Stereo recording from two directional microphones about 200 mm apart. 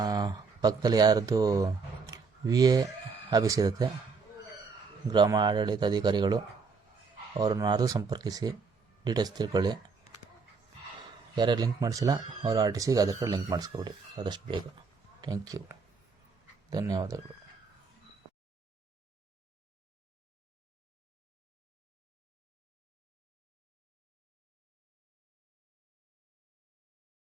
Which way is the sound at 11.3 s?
20° right (ahead or behind).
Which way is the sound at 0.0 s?
20° right (ahead or behind).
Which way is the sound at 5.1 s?
20° right (ahead or behind).